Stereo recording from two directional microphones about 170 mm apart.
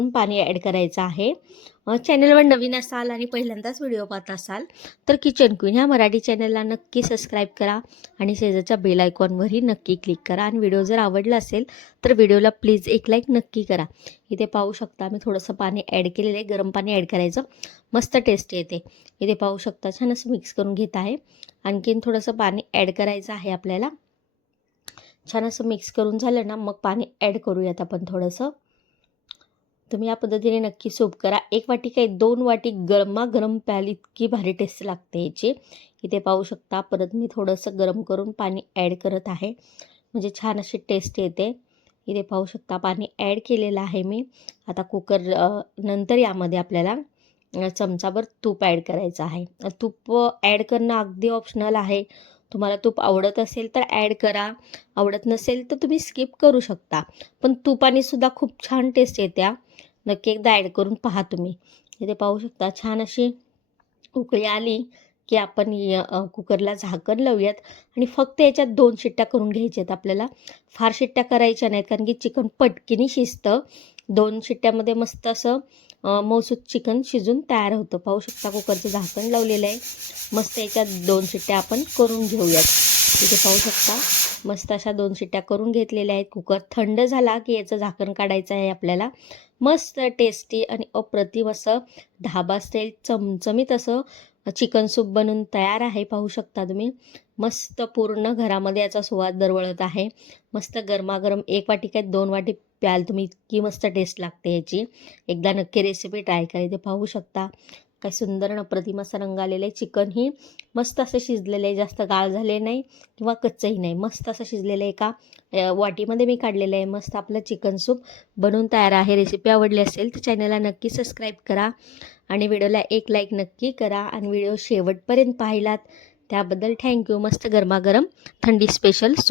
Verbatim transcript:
पाणी ॲड करायचं आहे। चॅनलवर नवीन असाल आणि पहिल्यांदाच व्हिडिओ पाहत असाल तर किचन क्वीन ह्या मराठी चॅनलला नक्की सबस्क्राईब करा आणि शेजारच्या बेल आयकॉनवरही नक्की क्लिक करा। आणि व्हिडिओ जर आवडला असेल तर व्हिडिओला प्लीज एक लाईक नक्की करा। इथे पाहू शकता मी थोडंसं पाणी ॲड केलेलं आहे, गरम पाणी ॲड करायचं, मस्त टेस्ट येते। इथे पाहू शकता छान असं मिक्स करून घेत आहे। आणखीन थोडंसं पाणी ॲड करायचं आहे आपल्याला। छान असं मिक्स करून झालं ना मग पाणी ॲड करूयात आपण थोडंसं। तुम्ही या पद्धतीने नक्की सूप करा। एक वाटी काही दोन वाटी गरमागरम प्याल, इतकी भारी टेस्ट लागते याची। इथे पाहू शकता परत मी थोडंसं गरम करून पाणी ॲड करत आहे, म्हणजे छान अशी टेस्ट येते। इथे पाहू शकता पाणी ॲड केलेलं आहे मी। आता कुकर नंतर यामध्ये आपल्याला चमचाभर तूप ॲड करायचं आहे। तूप ॲड करणं अगदी ऑप्शनल आहे, तुम्हाला तूप आवडत असेल तर ॲड करा, आवडत नसेल तर तुम्ही स्किप करू शकता। पण तुपाने सुद्धा खूप छान टेस्ट येते, नक्की एकदा ॲड करून पहा तुम्ही। इथे पाहू शकता छान अशी उकळी आली की आपण कुकरला झाकण लावूयात आणि फक्त याच्यात दोन शिट्ट्या करून घ्यायच्यात आपल्याला। फार शिट्ट्या करायच्या नाहीत कारण की चिकन पटकीने शिजतं। दोन शिट्ट्यामध्ये मस्त असं मौसूद चिकन शिजून तयार होतं। पाहू शकता कुकरचं झाकण लावलेलं आहे, मस्त याच्यात दोन शिट्ट्या आपण करून घेऊयात। इथे पाहू शकता मस्त अशा दोन शिट्ट्या करून घेतलेल्या आहेत। कुकर थंड झाला की याचं झाकण काढायचं आहे आपल्याला। मस्त टेस्टी आणि अप्रतिम असं ढाबा स्टाईल चमचमीत असं चिकन सूप बनून तयार आहे। पाहू शकता तुम्ही मस्त पूर्ण घरामध्ये याचा सुवास दरवळत आहे। मस्त गरमागरम एक वाटी काय दोन वाटी प्याल तुम्ही, इतकी मस्त टेस्ट लागते याची। एकदा नक्की रेसिपी ट्राय करा। इथे पाहू शकता काय सुंदर अप्रतिम असा रंग आलेला आहे। चिकन ही मस्त असं शिजलेलं आहे, जास्त गाळ झाले नाही किंवा कच्चंही नाही, मस्त असं शिजलेलं आहे। एका वाटीमध्ये मी काढलेलं आहे। मस्त आपलं चिकन सूप बनून तयार आहे। रेसिपी आवडली असेल तर चॅनलला नक्की सबस्क्राईब करा आणि व्हिडिओला एक लाईक नक्की करा। आणि व्हिडिओ शेवटपर्यंत पाहिलात त्याबद्दल थँक्यू। मस्त गरमागरम थंडी स्पेशल सूप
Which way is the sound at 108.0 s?
30° left (ahead or behind).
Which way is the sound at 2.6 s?
Centre (ahead or behind).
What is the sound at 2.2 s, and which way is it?
A woman's voice, 60° left (ahead or behind).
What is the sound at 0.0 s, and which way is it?
Speech, 35° left (ahead or behind).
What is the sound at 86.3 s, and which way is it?
A woman's voice, 40° left (ahead or behind).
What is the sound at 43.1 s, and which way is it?
Speech, 35° left (ahead or behind).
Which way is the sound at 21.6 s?
40° left (ahead or behind).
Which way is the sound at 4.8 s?
50° left (ahead or behind).